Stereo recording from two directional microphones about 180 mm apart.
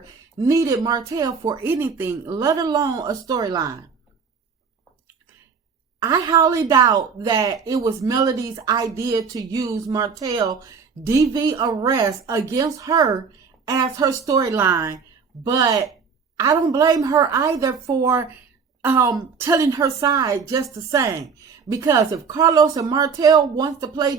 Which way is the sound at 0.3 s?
15° right (ahead or behind).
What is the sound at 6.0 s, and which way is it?
Speech, 20° right (ahead or behind).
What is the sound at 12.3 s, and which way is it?
A woman's voice, 20° right (ahead or behind).